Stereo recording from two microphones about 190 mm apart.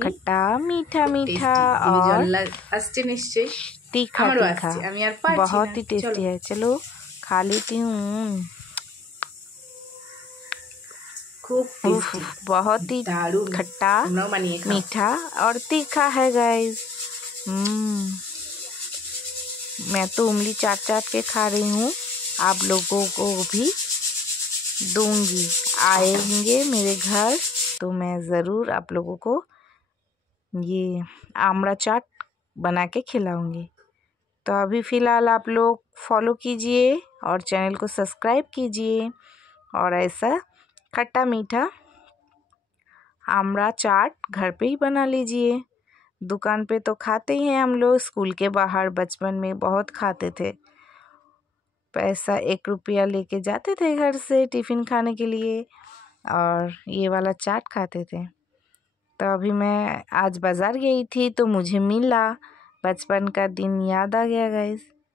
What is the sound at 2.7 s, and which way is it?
Speech, 15° right (ahead or behind).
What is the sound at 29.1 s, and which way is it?
Speech, 15° left (ahead or behind).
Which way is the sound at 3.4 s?
5° left (ahead or behind).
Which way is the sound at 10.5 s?
5° left (ahead or behind).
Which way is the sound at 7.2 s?
10° left (ahead or behind).